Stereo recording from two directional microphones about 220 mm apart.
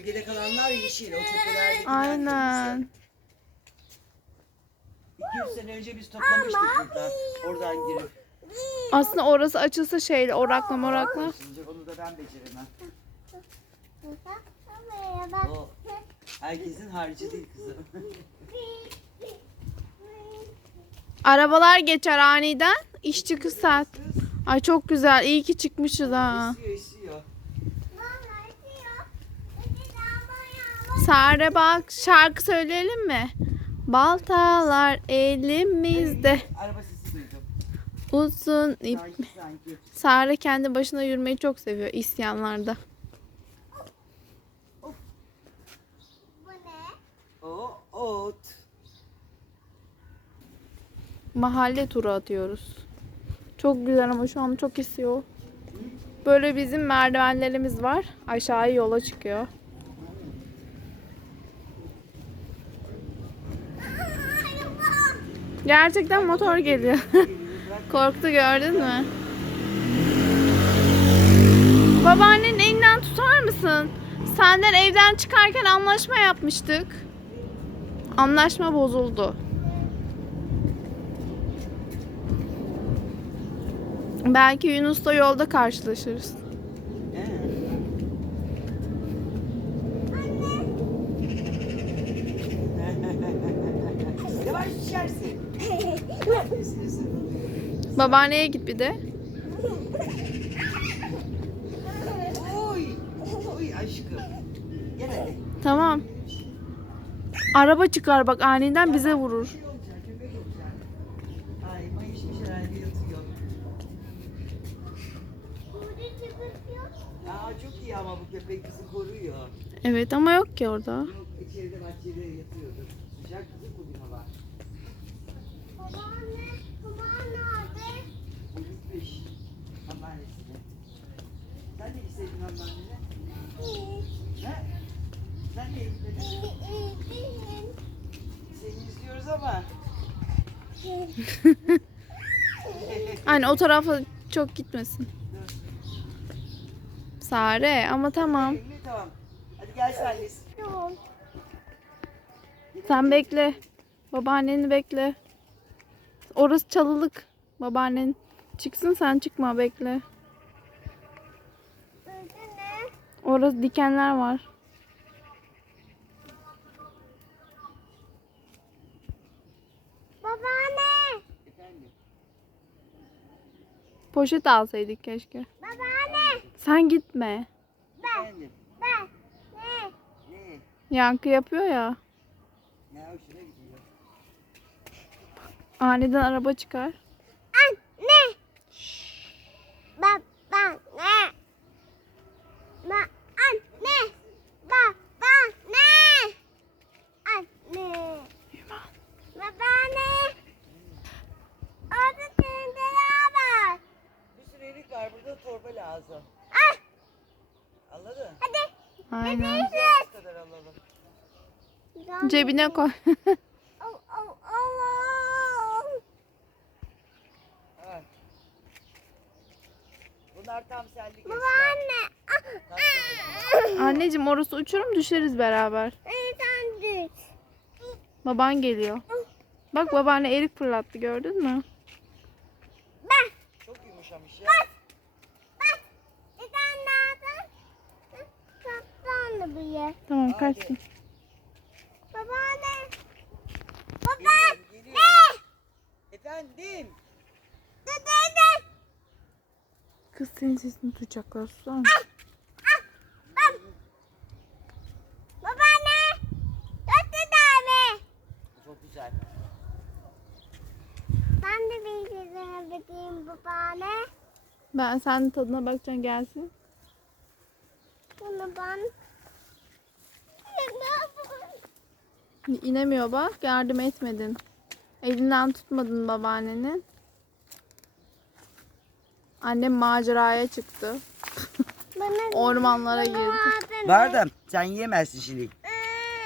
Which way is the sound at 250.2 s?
5° left (ahead or behind).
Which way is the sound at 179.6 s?
10° right (ahead or behind).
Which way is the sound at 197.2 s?
10° right (ahead or behind).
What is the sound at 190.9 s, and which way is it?
Babbling, 5° right (ahead or behind).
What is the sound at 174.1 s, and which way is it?
Speech, 5° right (ahead or behind).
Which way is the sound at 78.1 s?
Centre (ahead or behind).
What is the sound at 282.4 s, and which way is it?
Speech, 15° left (ahead or behind).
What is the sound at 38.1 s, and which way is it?
Speech, centre (ahead or behind).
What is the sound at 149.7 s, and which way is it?
A woman's voice, centre (ahead or behind).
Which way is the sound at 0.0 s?
45° left (ahead or behind).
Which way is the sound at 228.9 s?
10° right (ahead or behind).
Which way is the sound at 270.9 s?
25° left (ahead or behind).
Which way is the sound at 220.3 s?
10° right (ahead or behind).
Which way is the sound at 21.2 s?
Centre (ahead or behind).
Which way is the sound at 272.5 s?
20° left (ahead or behind).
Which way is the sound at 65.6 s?
10° right (ahead or behind).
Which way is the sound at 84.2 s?
Centre (ahead or behind).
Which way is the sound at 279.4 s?
15° left (ahead or behind).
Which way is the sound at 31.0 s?
Centre (ahead or behind).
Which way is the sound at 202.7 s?
5° right (ahead or behind).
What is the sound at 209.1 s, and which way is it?
Children playing, centre (ahead or behind).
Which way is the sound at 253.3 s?
Centre (ahead or behind).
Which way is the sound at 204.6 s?
10° right (ahead or behind).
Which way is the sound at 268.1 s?
Centre (ahead or behind).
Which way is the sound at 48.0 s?
10° left (ahead or behind).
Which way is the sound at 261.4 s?
Centre (ahead or behind).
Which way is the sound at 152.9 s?
5° right (ahead or behind).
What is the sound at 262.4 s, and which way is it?
Child singing, centre (ahead or behind).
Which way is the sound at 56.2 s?
Centre (ahead or behind).